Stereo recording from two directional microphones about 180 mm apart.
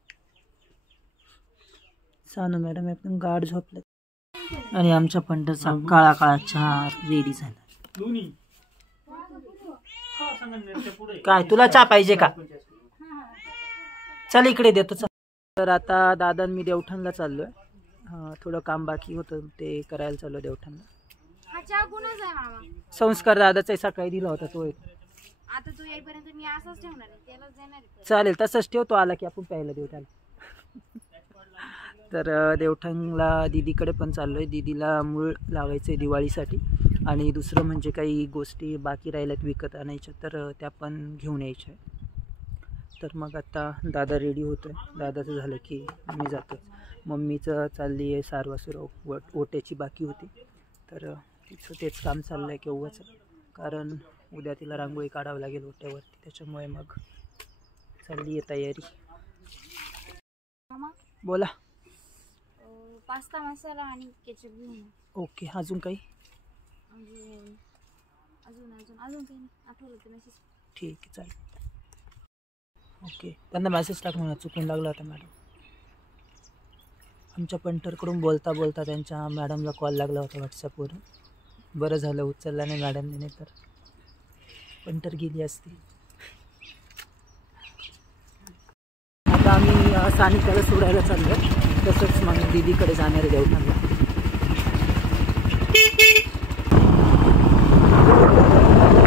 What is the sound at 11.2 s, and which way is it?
Speech, 5° right (ahead or behind).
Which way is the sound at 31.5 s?
Centre (ahead or behind).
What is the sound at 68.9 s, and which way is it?
A woman's voice, 30° right (ahead or behind).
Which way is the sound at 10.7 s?
30° right (ahead or behind).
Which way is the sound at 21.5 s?
20° right (ahead or behind).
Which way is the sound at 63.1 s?
30° right (ahead or behind).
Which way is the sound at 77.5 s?
Centre (ahead or behind).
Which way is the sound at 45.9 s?
20° left (ahead or behind).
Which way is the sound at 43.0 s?
5° right (ahead or behind).